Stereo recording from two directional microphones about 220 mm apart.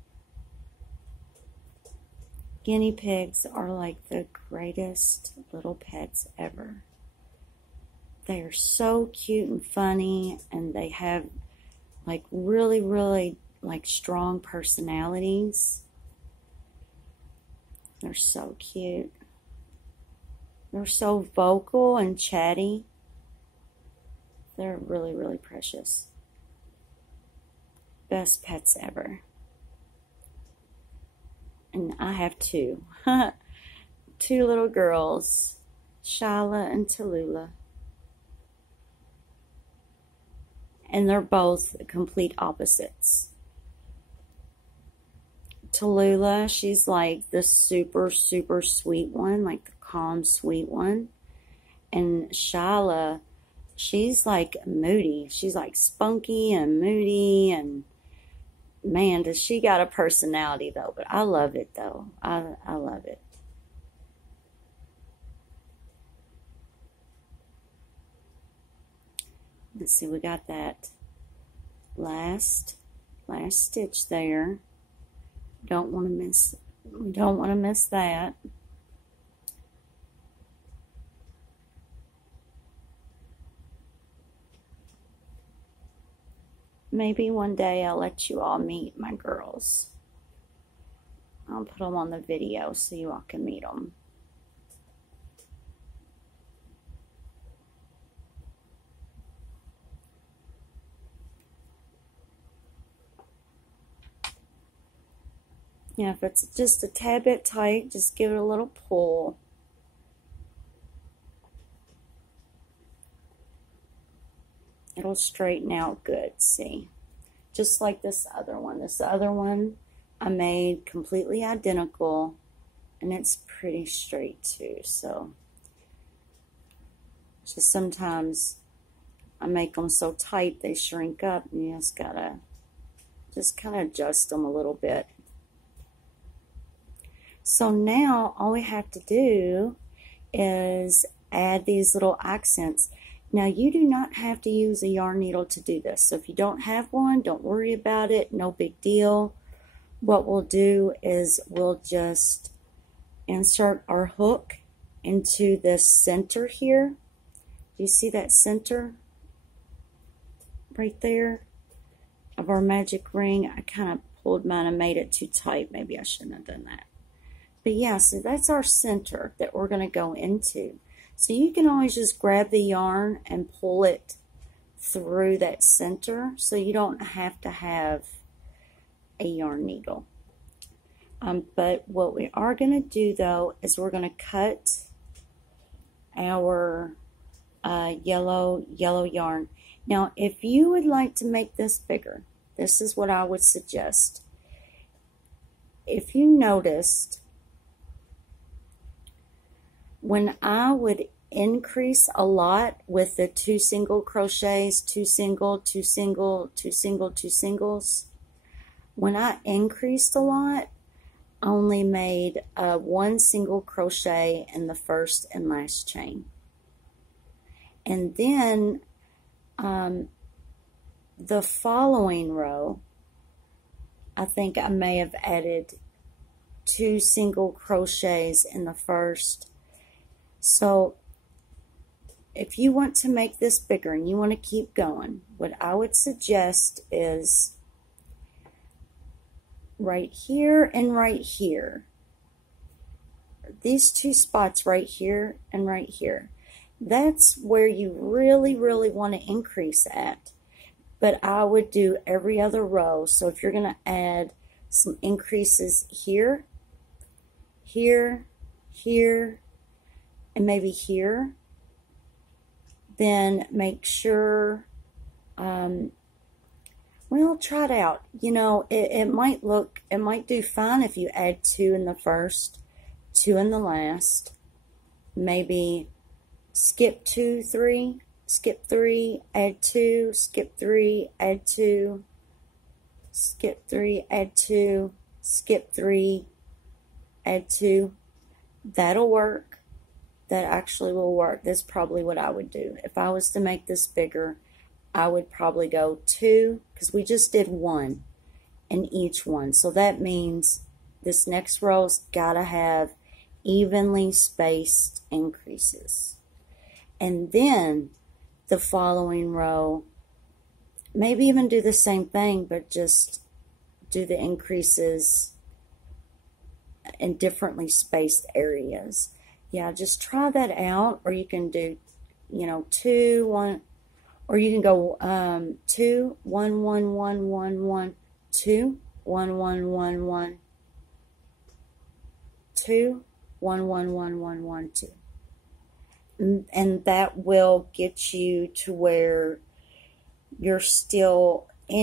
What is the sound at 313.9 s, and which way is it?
A woman's voice, 15° right (ahead or behind).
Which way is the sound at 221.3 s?
15° right (ahead or behind).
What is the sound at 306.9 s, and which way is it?
A woman's voice, 15° right (ahead or behind).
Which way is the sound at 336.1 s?
15° right (ahead or behind).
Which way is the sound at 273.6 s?
15° right (ahead or behind).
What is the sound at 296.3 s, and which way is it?
A woman's voice, 15° right (ahead or behind).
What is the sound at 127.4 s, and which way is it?
Speech, 10° right (ahead or behind).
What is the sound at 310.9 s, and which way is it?
A woman's voice, 15° right (ahead or behind).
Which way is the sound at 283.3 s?
15° right (ahead or behind).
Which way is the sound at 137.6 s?
15° right (ahead or behind).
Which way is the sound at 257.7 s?
15° right (ahead or behind).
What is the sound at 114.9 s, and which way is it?
Speech, 10° right (ahead or behind).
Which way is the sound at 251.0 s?
15° right (ahead or behind).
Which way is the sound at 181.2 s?
10° right (ahead or behind).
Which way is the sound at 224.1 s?
15° right (ahead or behind).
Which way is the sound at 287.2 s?
15° right (ahead or behind).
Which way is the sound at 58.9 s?
10° right (ahead or behind).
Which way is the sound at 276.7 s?
15° right (ahead or behind).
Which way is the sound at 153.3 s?
25° right (ahead or behind).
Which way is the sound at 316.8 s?
20° right (ahead or behind).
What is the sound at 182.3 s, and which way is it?
Speech, 10° right (ahead or behind).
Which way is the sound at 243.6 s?
15° right (ahead or behind).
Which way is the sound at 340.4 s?
15° right (ahead or behind).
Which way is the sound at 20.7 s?
5° right (ahead or behind).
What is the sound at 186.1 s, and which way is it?
Speech, 15° right (ahead or behind).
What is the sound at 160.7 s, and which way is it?
A woman's voice, 25° right (ahead or behind).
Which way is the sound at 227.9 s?
15° right (ahead or behind).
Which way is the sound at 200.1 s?
10° right (ahead or behind).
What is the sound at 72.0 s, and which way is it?
Speech, 10° right (ahead or behind).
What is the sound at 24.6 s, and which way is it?
Speech, 10° right (ahead or behind).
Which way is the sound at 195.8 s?
15° right (ahead or behind).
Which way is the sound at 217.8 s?
15° right (ahead or behind).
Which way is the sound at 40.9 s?
5° right (ahead or behind).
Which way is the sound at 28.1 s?
5° right (ahead or behind).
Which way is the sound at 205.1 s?
15° right (ahead or behind).